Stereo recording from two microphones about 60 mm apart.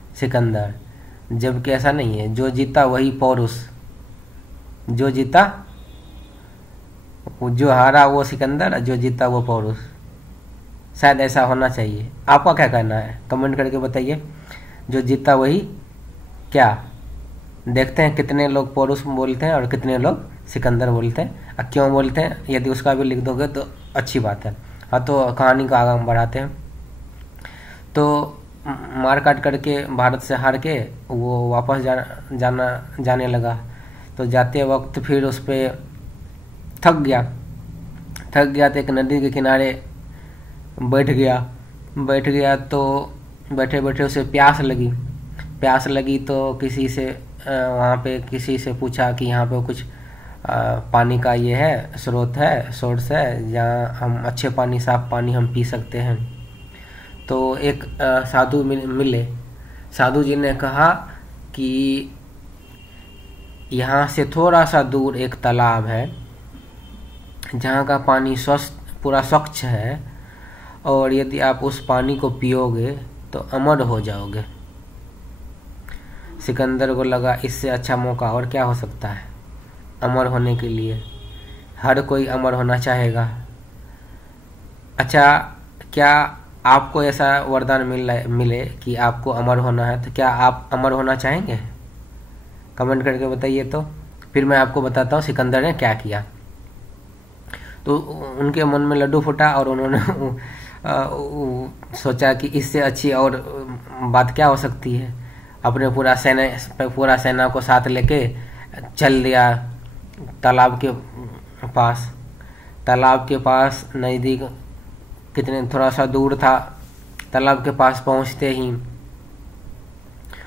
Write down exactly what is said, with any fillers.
सिकंदर, जबकि ऐसा नहीं है, जो जीता वही पौरुष, जो जीता, जो हारा वो सिकंदर, जो जीता वो पौरुष। शायद ऐसा होना चाहिए। आपका क्या कहना है, कमेंट करके बताइए। जो जीता वही क्या, देखते हैं कितने लोग पौरुष बोलते हैं और कितने लोग सिकंदर बोलते हैं, और क्यों बोलते हैं। यदि उसका भी लिख दोगे तो अच्छी बात है। हाँ, तो कहानी को आगे बढ़ाते हैं। तो मार काट करके भारत से हार के वो वापस जा, जाना जाने लगा। तो जाते वक्त फिर उस पर थक गया थक गया तो एक नदी के किनारे बैठ गया बैठ गया तो बैठे बैठे उसे प्यास लगी प्यास लगी तो किसी से वहाँ पे किसी से पूछा कि यहाँ पे कुछ पानी का ये है, स्रोत है, सोर्स है, जहाँ हम अच्छे पानी, साफ पानी हम पी सकते हैं। तो एक साधु मिले। साधु जी ने कहा कि यहाँ से थोड़ा सा दूर एक तालाब है जहाँ का पानी स्वस्थ, पूरा स्वच्छ है, और यदि आप उस पानी को पियोगे तो अमर हो जाओगे। सिकंदर को लगा इससे अच्छा मौका और क्या हो सकता है अमर होने के लिए। हर कोई अमर होना चाहेगा। अच्छा, क्या आपको ऐसा वरदान मिल मिले कि आपको अमर होना है, तो क्या आप अमर होना चाहेंगे? कमेंट करके बताइए। तो फिर मैं आपको बताता हूँ सिकंदर ने क्या किया। तो उनके मन में लड्डू फूटा और उन्होंने सोचा कि इससे अच्छी और बात क्या हो सकती है। अपने पूरा सेना पूरा सेना को साथ लेके चल दिया तालाब के पास। तालाब के पास नज़दीक कितने थोड़ा सा दूर था। तालाब के पास पहुंचते ही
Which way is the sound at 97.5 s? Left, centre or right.
Left.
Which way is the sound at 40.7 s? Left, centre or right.
Centre.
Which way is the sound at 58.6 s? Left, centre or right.
Left.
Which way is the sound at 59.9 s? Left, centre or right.
Centre.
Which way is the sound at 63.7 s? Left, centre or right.
Left.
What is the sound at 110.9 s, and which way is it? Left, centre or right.
Speech, left.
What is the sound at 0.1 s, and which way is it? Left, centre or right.
Speech, centre.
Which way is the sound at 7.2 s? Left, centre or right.
Left.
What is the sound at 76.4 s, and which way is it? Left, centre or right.
Speech, left.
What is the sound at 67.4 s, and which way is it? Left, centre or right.
Speech, left.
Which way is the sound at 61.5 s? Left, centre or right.
Left.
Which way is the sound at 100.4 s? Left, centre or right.
Left.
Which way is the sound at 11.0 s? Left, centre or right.
Left.